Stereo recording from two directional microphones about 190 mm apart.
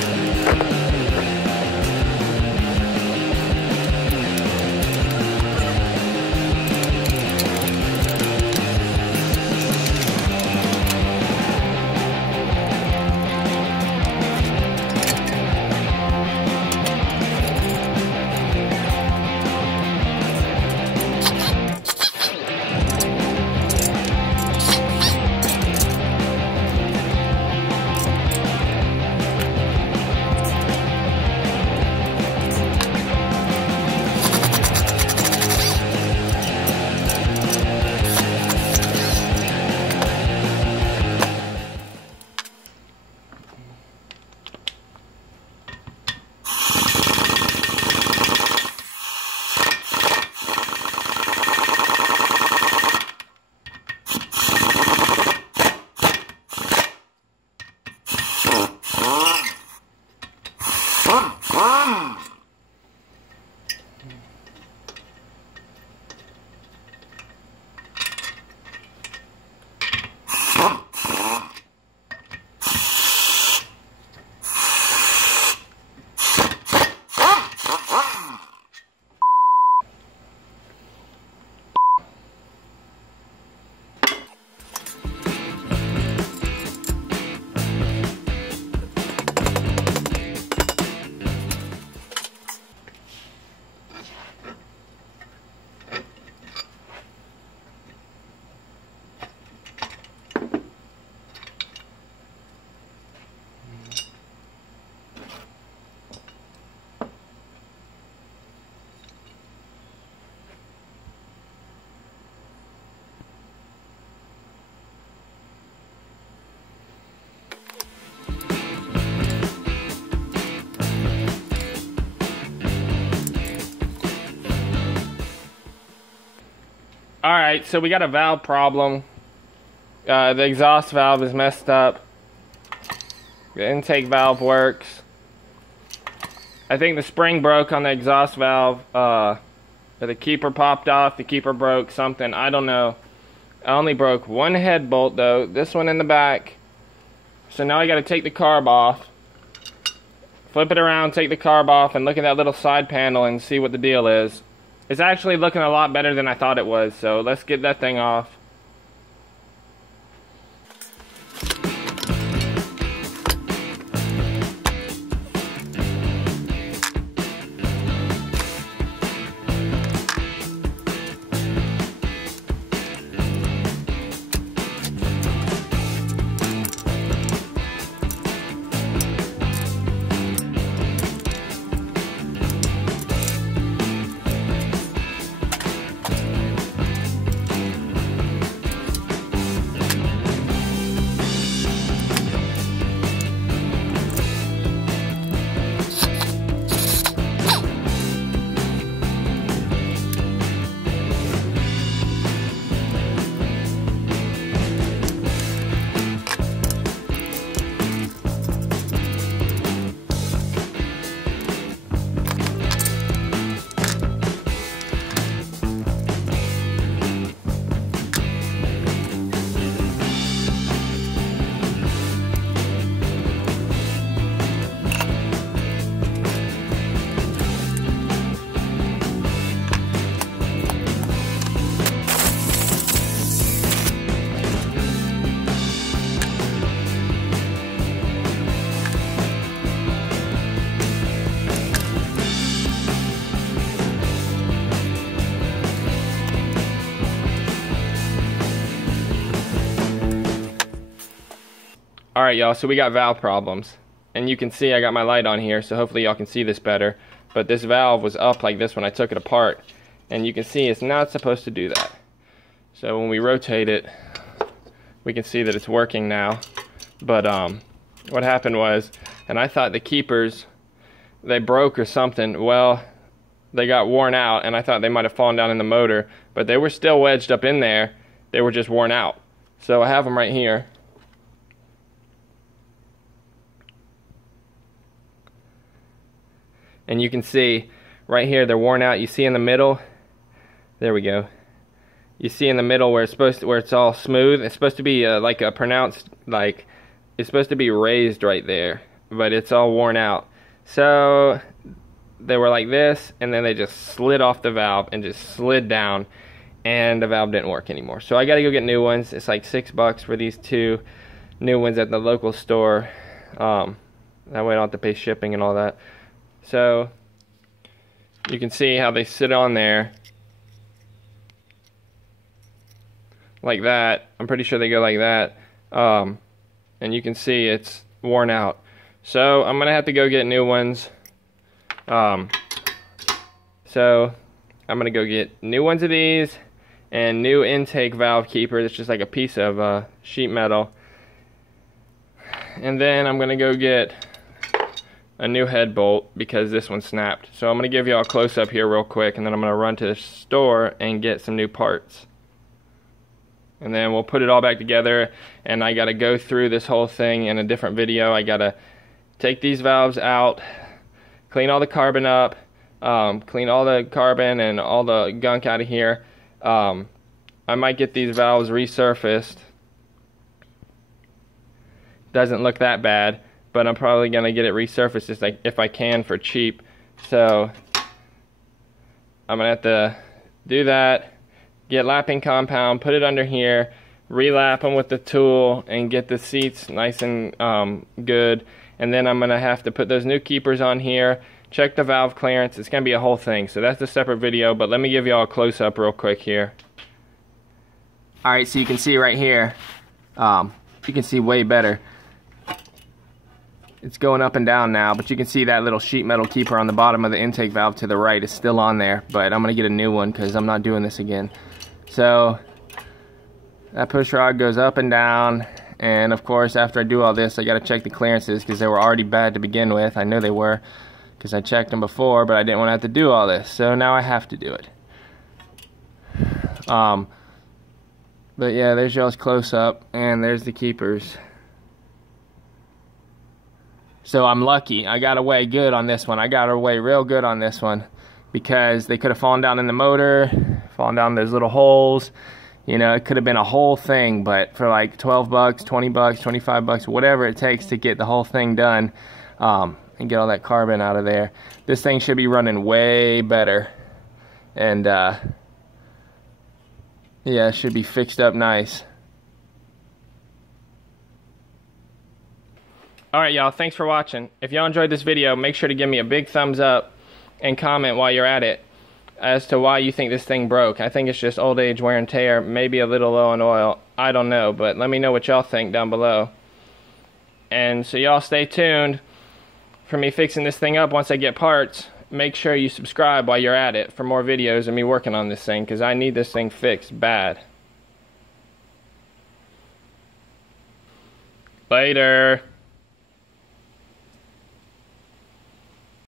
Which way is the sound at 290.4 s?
5° right (ahead or behind).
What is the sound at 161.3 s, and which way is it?
Music, centre (ahead or behind).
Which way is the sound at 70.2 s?
15° right (ahead or behind).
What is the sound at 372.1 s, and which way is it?
A man's voice, 5° right (ahead or behind).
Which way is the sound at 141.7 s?
Centre (ahead or behind).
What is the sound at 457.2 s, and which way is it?
Speech, 20° right (ahead or behind).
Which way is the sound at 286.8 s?
5° right (ahead or behind).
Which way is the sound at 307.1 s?
5° right (ahead or behind).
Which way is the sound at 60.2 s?
15° right (ahead or behind).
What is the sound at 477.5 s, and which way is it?
Speech, 5° left (ahead or behind).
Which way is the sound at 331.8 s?
5° right (ahead or behind).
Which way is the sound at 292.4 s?
5° right (ahead or behind).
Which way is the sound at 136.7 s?
5° right (ahead or behind).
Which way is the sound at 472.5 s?
5° left (ahead or behind).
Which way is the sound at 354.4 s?
10° right (ahead or behind).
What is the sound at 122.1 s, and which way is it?
Music, centre (ahead or behind).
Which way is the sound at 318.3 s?
5° right (ahead or behind).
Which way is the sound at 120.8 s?
Centre (ahead or behind).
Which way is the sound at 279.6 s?
15° right (ahead or behind).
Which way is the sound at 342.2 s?
5° right (ahead or behind).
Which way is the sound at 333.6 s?
5° right (ahead or behind).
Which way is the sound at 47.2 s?
15° right (ahead or behind).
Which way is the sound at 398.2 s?
20° right (ahead or behind).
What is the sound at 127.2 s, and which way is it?
Speech, 5° left (ahead or behind).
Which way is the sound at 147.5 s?
10° left (ahead or behind).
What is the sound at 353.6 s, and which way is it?
Speech, 5° right (ahead or behind).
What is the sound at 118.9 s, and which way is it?
Music, centre (ahead or behind).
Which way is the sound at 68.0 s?
10° right (ahead or behind).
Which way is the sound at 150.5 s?
5° left (ahead or behind).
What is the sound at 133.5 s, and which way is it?
Speech, 5° right (ahead or behind).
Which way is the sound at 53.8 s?
15° right (ahead or behind).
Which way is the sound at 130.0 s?
Centre (ahead or behind).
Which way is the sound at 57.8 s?
15° right (ahead or behind).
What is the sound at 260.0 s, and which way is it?
Speech, centre (ahead or behind).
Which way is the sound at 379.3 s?
5° right (ahead or behind).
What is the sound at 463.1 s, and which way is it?
Speech, 5° left (ahead or behind).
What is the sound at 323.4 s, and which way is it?
Speech, 5° right (ahead or behind).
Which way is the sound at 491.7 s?
Centre (ahead or behind).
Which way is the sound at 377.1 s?
10° right (ahead or behind).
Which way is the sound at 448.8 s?
20° right (ahead or behind).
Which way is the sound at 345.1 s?
Centre (ahead or behind).